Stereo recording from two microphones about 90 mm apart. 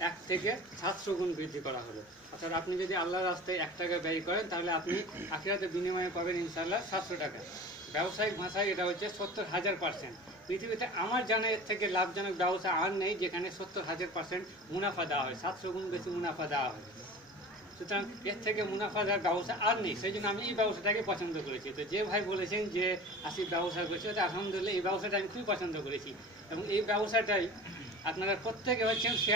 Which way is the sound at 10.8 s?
55° left (ahead or behind).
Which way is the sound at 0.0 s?
45° left (ahead or behind).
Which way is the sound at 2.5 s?
45° left (ahead or behind).